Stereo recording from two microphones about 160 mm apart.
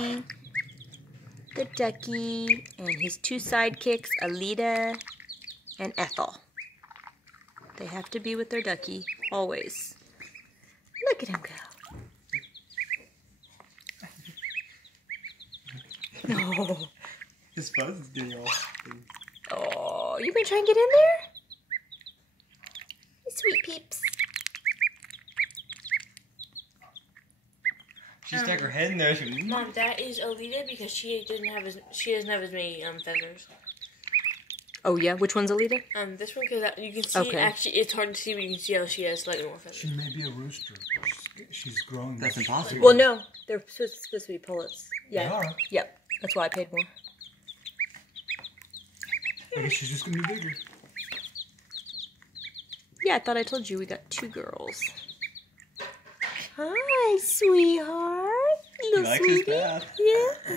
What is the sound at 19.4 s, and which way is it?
Pig, 5° left (ahead or behind).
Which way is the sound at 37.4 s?
55° left (ahead or behind).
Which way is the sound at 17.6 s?
60° right (ahead or behind).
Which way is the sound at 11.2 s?
5° left (ahead or behind).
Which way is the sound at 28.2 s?
60° right (ahead or behind).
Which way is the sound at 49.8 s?
40° left (ahead or behind).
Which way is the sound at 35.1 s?
Centre (ahead or behind).